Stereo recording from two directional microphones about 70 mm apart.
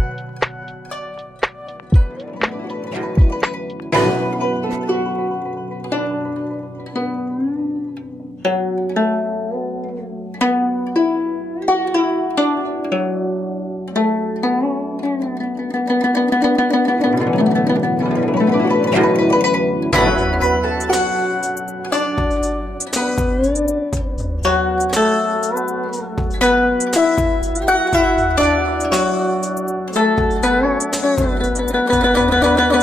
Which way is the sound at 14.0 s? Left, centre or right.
Left.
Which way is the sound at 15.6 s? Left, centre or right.
Left.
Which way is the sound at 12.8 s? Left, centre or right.
Centre.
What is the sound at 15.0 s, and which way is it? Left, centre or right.
Music, left.